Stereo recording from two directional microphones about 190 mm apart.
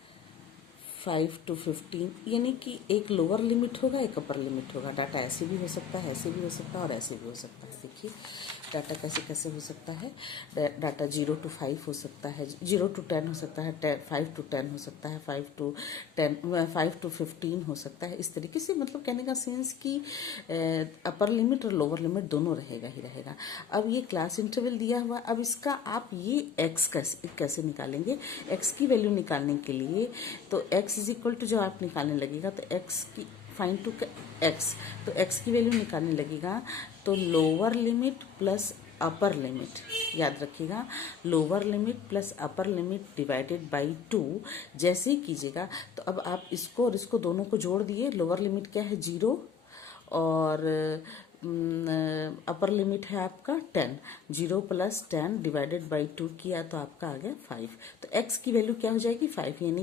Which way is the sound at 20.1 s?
20° left (ahead or behind).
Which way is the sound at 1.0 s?
25° left (ahead or behind).